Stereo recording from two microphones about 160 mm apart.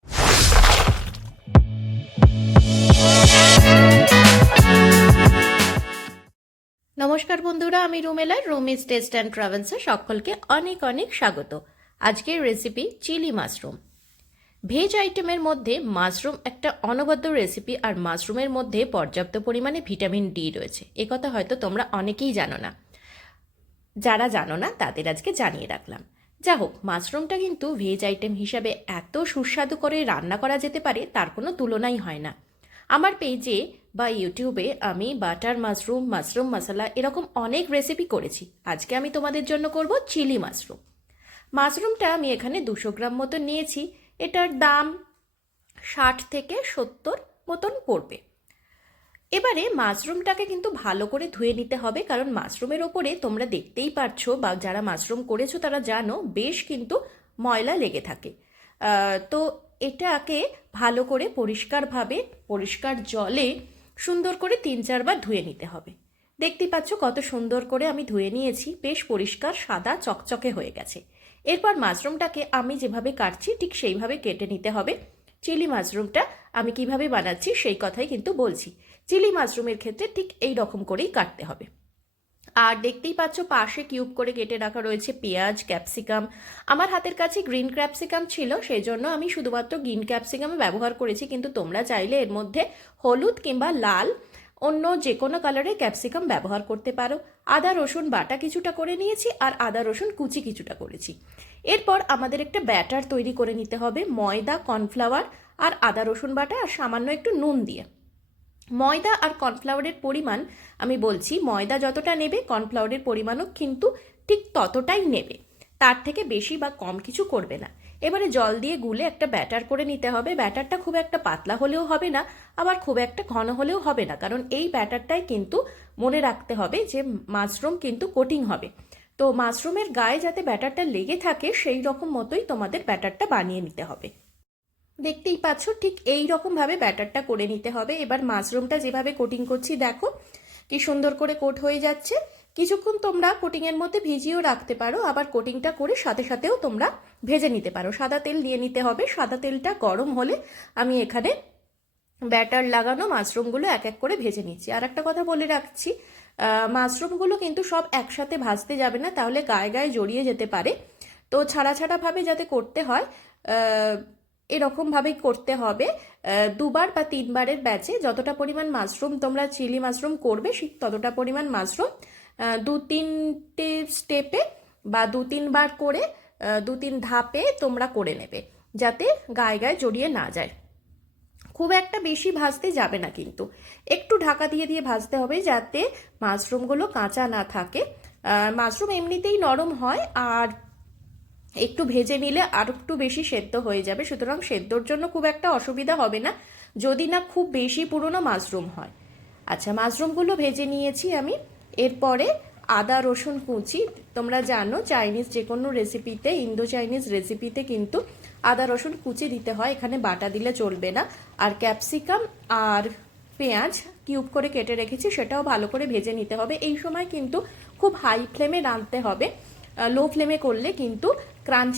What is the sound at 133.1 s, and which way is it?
Speech, 15° left (ahead or behind).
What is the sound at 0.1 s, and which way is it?
Music, centre (ahead or behind).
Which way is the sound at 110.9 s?
10° left (ahead or behind).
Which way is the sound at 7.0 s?
10° left (ahead or behind).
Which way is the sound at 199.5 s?
15° left (ahead or behind).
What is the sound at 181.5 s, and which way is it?
A woman's voice, 15° left (ahead or behind).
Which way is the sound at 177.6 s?
15° left (ahead or behind).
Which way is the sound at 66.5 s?
15° left (ahead or behind).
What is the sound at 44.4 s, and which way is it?
A woman's voice, 10° left (ahead or behind).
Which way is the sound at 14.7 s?
5° left (ahead or behind).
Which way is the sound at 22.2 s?
5° left (ahead or behind).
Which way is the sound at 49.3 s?
10° left (ahead or behind).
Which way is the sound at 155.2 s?
15° left (ahead or behind).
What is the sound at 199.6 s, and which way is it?
A woman's voice, 15° left (ahead or behind).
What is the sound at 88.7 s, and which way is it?
A woman's voice, 10° left (ahead or behind).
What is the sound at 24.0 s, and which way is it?
A woman's voice, 10° left (ahead or behind).